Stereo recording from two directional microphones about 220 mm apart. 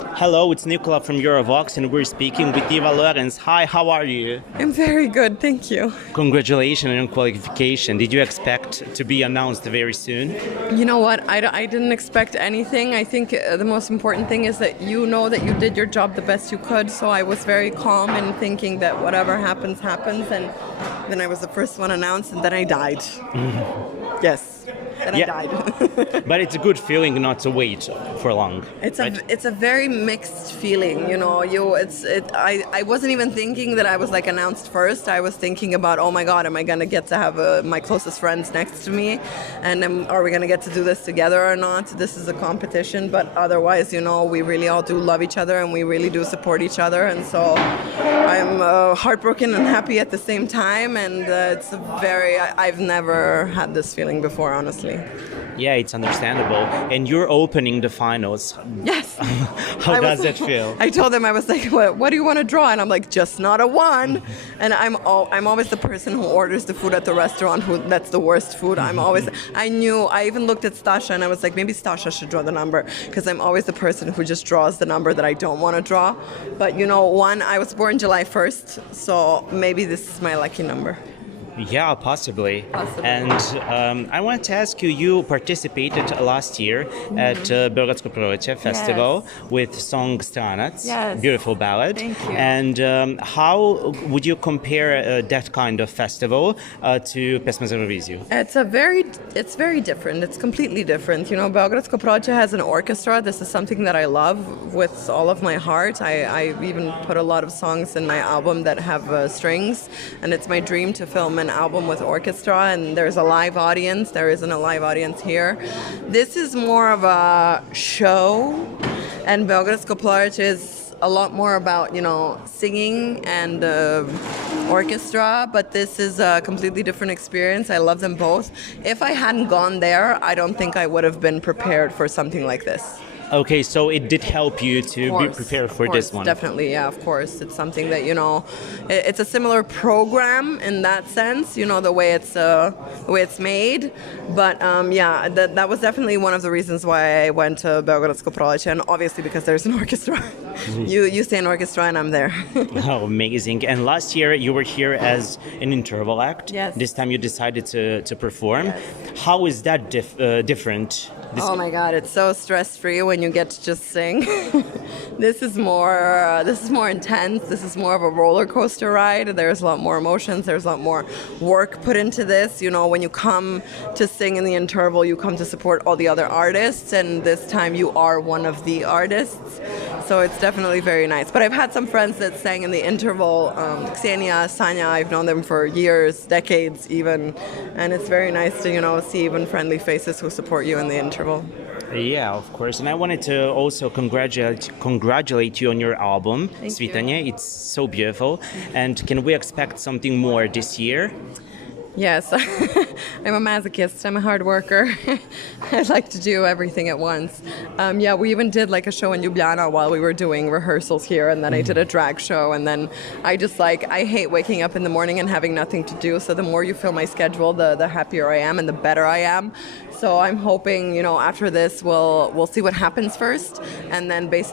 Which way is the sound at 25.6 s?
50° left (ahead or behind).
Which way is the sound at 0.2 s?
30° left (ahead or behind).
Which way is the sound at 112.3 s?
45° left (ahead or behind).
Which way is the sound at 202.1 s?
45° left (ahead or behind).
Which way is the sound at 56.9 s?
45° left (ahead or behind).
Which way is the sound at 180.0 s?
50° left (ahead or behind).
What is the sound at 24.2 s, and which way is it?
Speech, 40° left (ahead or behind).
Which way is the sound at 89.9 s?
35° left (ahead or behind).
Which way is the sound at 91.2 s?
40° left (ahead or behind).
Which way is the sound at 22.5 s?
50° left (ahead or behind).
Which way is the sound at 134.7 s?
40° left (ahead or behind).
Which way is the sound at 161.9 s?
45° left (ahead or behind).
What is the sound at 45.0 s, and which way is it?
A man's voice, 45° left (ahead or behind).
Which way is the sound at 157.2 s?
35° left (ahead or behind).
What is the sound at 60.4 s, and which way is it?
Speech, 35° left (ahead or behind).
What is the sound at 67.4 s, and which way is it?
Speech, 50° left (ahead or behind).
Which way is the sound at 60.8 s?
45° left (ahead or behind).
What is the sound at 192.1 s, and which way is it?
Speech, 20° left (ahead or behind).